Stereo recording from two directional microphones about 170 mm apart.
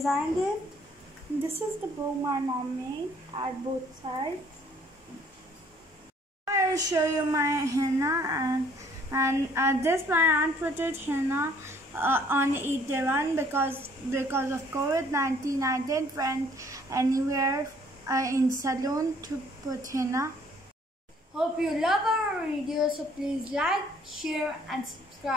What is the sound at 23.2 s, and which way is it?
A woman's voice, 5° right (ahead or behind).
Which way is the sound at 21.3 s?
Centre (ahead or behind).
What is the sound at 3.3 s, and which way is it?
A woman's voice, 30° right (ahead or behind).